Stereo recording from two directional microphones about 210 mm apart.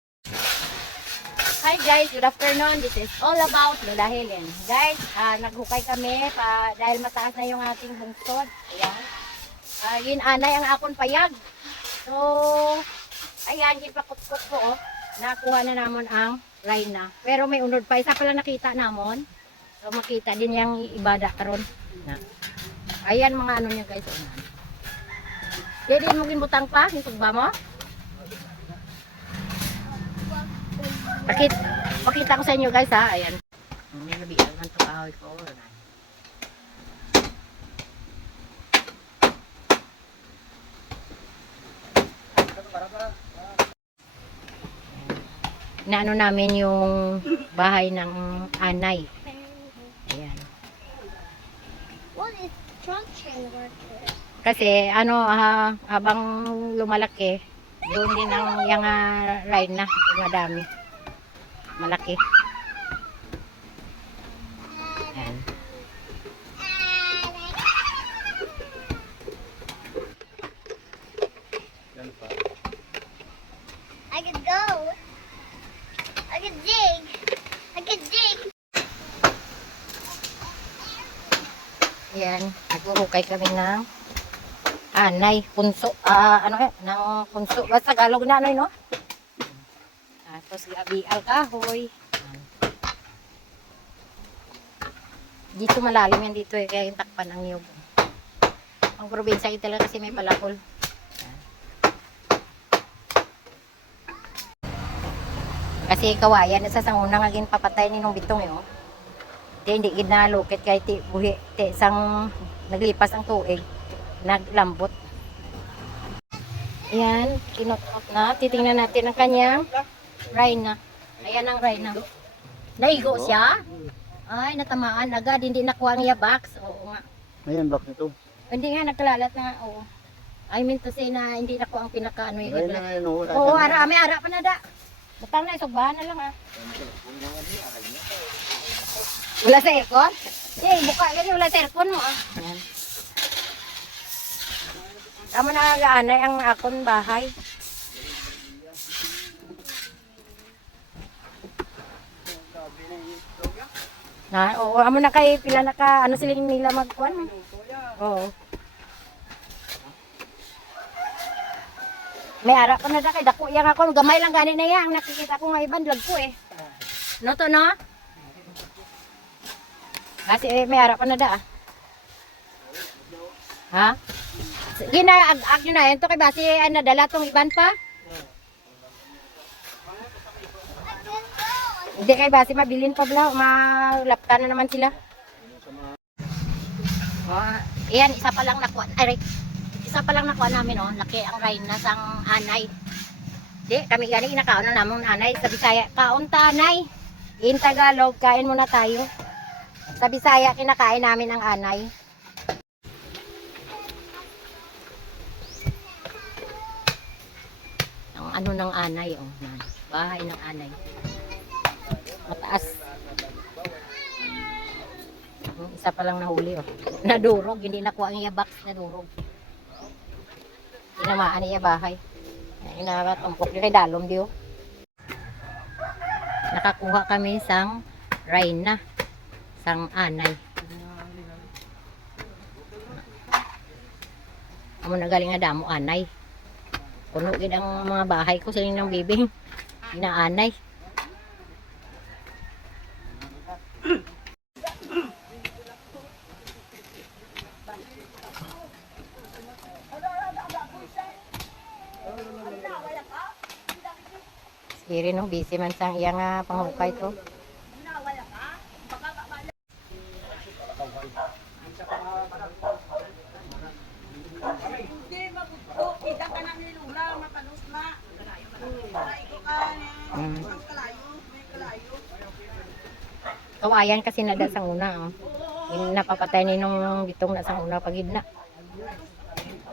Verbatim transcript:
Hi guys, good afternoon. This is all about Lola Helen. Guys, uh, naghukay kami pa, dahil mataas na yung ating bungsod. Ayan. Uh, yun anay ang akong payag. So, ayan, ipakot-kot ko. Oh. Nakuha na naman ang rhina. Pero may unod pa. Isa pala nakita namon. So, makita din yung ibada karon. Ayan mga ano niya guys. Jadi mo ginbutang pa, nisugba mo? Pakita, pakita ko sa inyo guys ha, ayan. May nabihan man ito kahoy ko. Naano namin yung bahay ng anay. Ayan. What is truncheon worker? Kasi ano, ha, habang lumalaki, doon din ang yung uh, rhine na, madami. Malaki. Ayan. I can go. I can dig. I can dig. Ayan. Naghuhukay kami ng anay, punso. Ah, uh, ano yan? Ng punso. Basta Tagalog na ano yun, no? Tapos gabi alkahoy. Dito malalim yan dito eh. Kaya yung takpan ng niyog. Ang probinsya ito lang kasi may palakol. Kasi kawayan. Isa sa unang aging papatay ni nung bitong yun. Di hindi ginalukit kahit ti buhi. Ti isang naglipas ang tuig. Naglambot. Ayan. Kinot-out na. Titingnan natin ang kanyang rhina. Ayan ang rhina. Naigo siya. Ay, natamaan agad. Hindi nakuha ang box. Oo nga. Ayan, box nito. Hindi nga, nagkalalat na. Oo. I mean to say na hindi nakuha ang pinaka ano yung ibla. Oo, ara. May ara pa na da. Batang na, isugbahan na lang ha. Wala sa aircon? Eh, buka ganyan. Wala sa aircon mo ah. Ayan. Tama na gaanay ang akong bahay. Na, oo, amo na kay pila na ka, ano sila nila magkuhan? Oo. May ara pa na da kay dako yang ako, gamay lang gani na yang nakikita ko nga iban lag ko eh. No to no? Kasi eh, may ara pa na da. Ha? Sige na, ag-ag nyo na. Ito kay base, ano, dala tong iban pa? Hindi kay base, mabilin pa bla. Malapta na naman sila. Oh, ayan, isa pa lang nakuha. Ay, isa pa lang nakuha namin, oh. Laki ang rhina sang anay. Di, kami gani, inakaon na namang anay. Sa Bisaya, kaon ta anay. In Tagalog, kain muna tayo. Sa Bisaya, kinakain namin ang anay. Ano ng anay, oh, bahay ng anay. Mataas. Isa pa lang nahuli, oh. Nadurog, hindi nakuha ang iya box, nadurog. Tinamaan iya bahay. Inakatumpok yung kay dalom diyo. Nakakuha kami sang rhina, sang anay. Amo na galing nga damo anay. Puno gid ang mga bahay ko sa ng bibing. Inaanay. Siri no, busy man sang iya nga panghukay to. Hmm. Kawayan kasi nada sang una, oh. Yung napapatay ni nung bitong na sang una pagid na.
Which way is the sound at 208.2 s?
20° left (ahead or behind).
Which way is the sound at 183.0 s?
20° left (ahead or behind).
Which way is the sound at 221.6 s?
15° left (ahead or behind).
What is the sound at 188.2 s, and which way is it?
Speech, centre (ahead or behind).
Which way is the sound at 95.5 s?
5° left (ahead or behind).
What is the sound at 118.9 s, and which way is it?
Speech, 5° right (ahead or behind).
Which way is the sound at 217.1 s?
5° left (ahead or behind).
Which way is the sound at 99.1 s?
Centre (ahead or behind).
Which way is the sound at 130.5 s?
20° left (ahead or behind).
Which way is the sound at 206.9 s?
5° right (ahead or behind).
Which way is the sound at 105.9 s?
Centre (ahead or behind).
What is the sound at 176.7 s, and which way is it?
A woman's voice, 25° left (ahead or behind).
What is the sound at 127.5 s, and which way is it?
Speech, 15° left (ahead or behind).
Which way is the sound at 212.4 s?
25° left (ahead or behind).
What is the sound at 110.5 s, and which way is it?
A woman's voice, 10° left (ahead or behind).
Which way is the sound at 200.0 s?
15° left (ahead or behind).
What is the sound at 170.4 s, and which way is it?
Speech, 10° left (ahead or behind).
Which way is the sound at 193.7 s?
5° left (ahead or behind).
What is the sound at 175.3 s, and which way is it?
Speech, 40° left (ahead or behind).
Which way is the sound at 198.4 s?
25° left (ahead or behind).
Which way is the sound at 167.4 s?
20° left (ahead or behind).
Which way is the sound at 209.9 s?
25° left (ahead or behind).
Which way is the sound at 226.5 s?
20° left (ahead or behind).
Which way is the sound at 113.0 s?
5° left (ahead or behind).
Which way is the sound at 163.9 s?
20° left (ahead or behind).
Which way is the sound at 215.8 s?
15° left (ahead or behind).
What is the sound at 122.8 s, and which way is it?
Speech, 10° left (ahead or behind).